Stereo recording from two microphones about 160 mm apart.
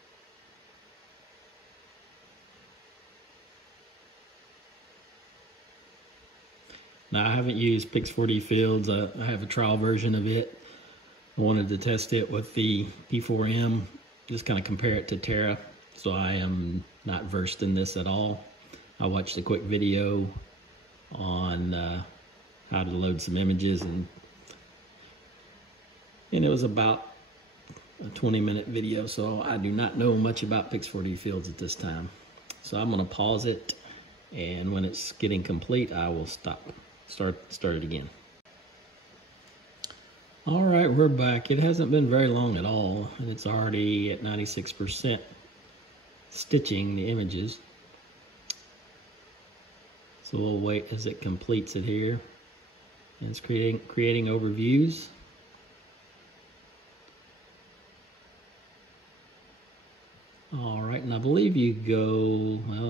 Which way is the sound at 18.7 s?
40° right (ahead or behind).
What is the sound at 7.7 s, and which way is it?
Speech, 45° right (ahead or behind).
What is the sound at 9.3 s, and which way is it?
Speech, 35° right (ahead or behind).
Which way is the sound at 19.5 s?
40° right (ahead or behind).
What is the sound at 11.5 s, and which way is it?
Speech, 40° right (ahead or behind).